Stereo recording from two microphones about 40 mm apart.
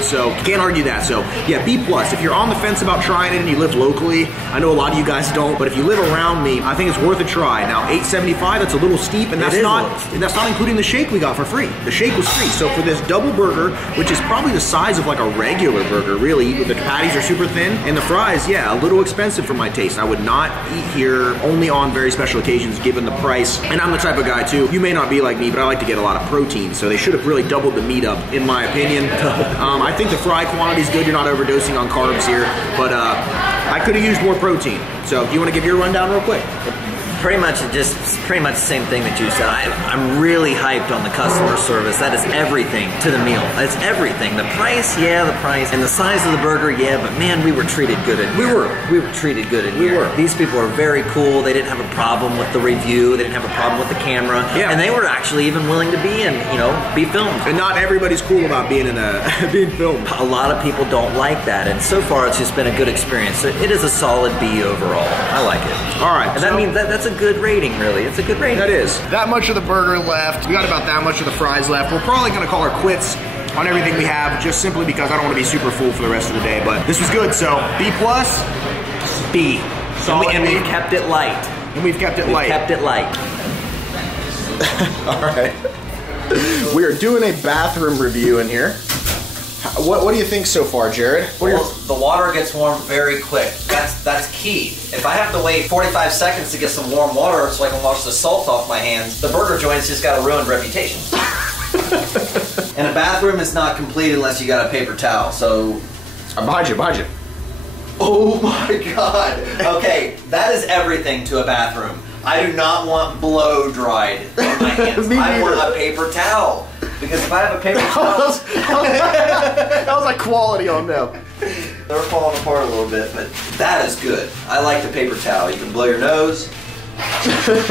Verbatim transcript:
So can't argue that. So yeah, B plus. If you're on the fence about trying it and you live locally, I know a lot of you guys don't, but if you live around me, I think it's worth a try. Now eight seventy-five, that's a little steep, and that's not and that's not including the shake we got for free. The shake was free. So for this double burger, which is probably the size of like a regular burger, really, the patties are super thin, and the fries, yeah, a little expensive for my taste. I would not eat here only on very special occasions given the price. And I'm the type of guy too, you may not be like me, but I like to get a lot of protein, so they should have really doubled the meat up, in my opinion. Um, I think the fry quantity is good. You're not overdosing on carbs here, but uh, I could have used more protein. So do you want to give your rundown real quick? Pretty much just pretty much the same thing that you said. I, I'm really hyped on the customer service. That is everything to the meal. It's everything. The price, yeah, the price. And the size of the burger, yeah, but man, we were treated good in here. We were. We were treated good in here. We were. These people are very cool. They didn't have a problem with the review. They didn't have a problem with the camera. Yeah. And they were actually even willing to be in, you know, be filmed. And not everybody's cool about being in a, being filmed. A lot of people don't like that. And so far, it's just been a good experience. So it is a solid B overall. I like it. All right. And so that means that, that's a good rating, really. It's a good rating. That is. That much of the burger left. We got about that much of the fries left. We're probably going to call her quits on everything we have, just simply because I don't want to be super full for the rest of the day. But this was good. So B plus, B. Solid and, we, and we've kept it light. And we've kept it we've light. Kept it light. All right. We are doing a bathroom review in here. What, what do you think so far, Jared? What well, the water gets warm very quick. That's that's key. If I have to wait forty-five seconds to get some warm water so I can wash the salt off my hands, the burger joint's just got a ruined reputation. And a bathroom is not complete unless you got a paper towel, so... I'm behind you, behind you. Oh my God. Okay, that is everything to a bathroom. I do not want blow dried on my hands. I want a paper towel. Because if I have a paper towel... That was like quality on them. They're falling apart a little bit, but that is good. I like the paper towel. You can blow your nose.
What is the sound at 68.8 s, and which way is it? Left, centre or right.
A man's voice, right.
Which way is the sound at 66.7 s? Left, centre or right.
Centre.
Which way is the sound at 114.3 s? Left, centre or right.
Centre.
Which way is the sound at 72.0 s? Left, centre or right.
Centre.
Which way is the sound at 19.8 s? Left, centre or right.
Centre.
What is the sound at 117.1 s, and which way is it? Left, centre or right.
Speech, centre.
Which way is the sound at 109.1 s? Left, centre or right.
Centre.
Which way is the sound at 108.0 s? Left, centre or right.
Right.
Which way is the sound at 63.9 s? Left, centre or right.
Centre.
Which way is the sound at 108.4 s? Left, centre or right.
Centre.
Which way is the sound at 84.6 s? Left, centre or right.
Centre.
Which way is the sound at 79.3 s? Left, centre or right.
Centre.